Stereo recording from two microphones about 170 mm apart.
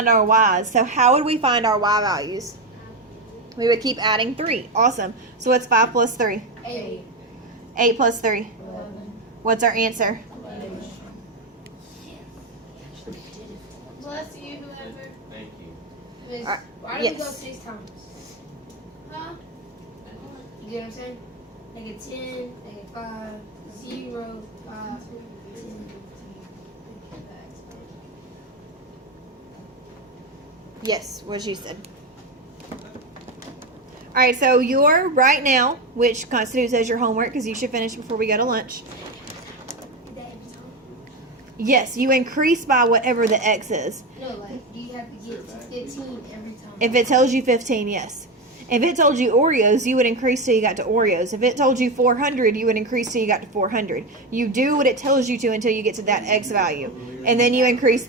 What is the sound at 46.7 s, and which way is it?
A woman's voice, 45° right (ahead or behind).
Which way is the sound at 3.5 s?
20° right (ahead or behind).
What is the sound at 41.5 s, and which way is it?
A woman's voice, 55° right (ahead or behind).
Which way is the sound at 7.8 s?
50° right (ahead or behind).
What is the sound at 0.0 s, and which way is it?
A woman's voice, 50° right (ahead or behind).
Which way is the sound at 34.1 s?
55° right (ahead or behind).